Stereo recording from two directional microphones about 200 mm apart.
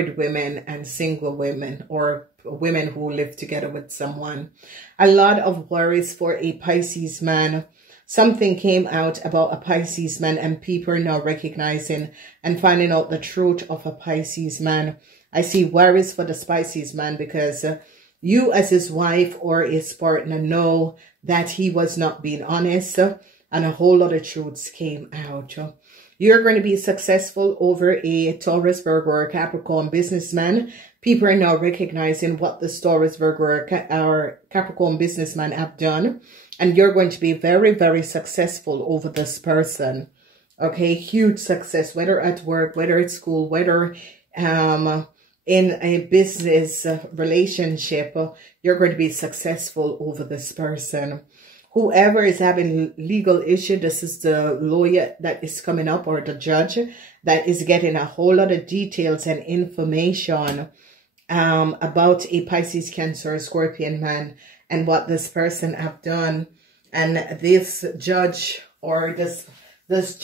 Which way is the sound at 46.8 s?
45° right (ahead or behind).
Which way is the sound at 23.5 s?
45° right (ahead or behind).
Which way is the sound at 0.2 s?
40° right (ahead or behind).